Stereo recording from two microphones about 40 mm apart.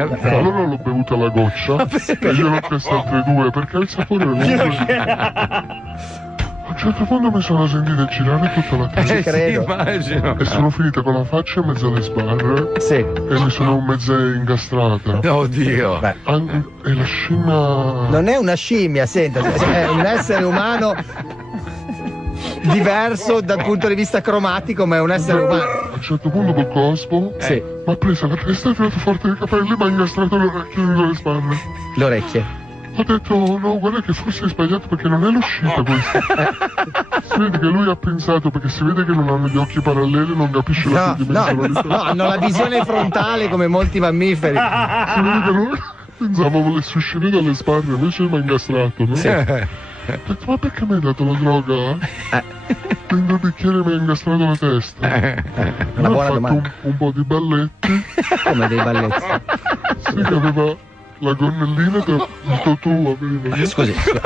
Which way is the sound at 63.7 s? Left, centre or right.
Centre.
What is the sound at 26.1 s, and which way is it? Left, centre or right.
Speech, right.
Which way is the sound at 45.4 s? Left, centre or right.
Right.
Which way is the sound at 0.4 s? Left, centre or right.
Right.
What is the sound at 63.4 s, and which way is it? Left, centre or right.
A man's voice, right.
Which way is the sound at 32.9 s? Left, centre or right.
Right.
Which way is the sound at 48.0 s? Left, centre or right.
Right.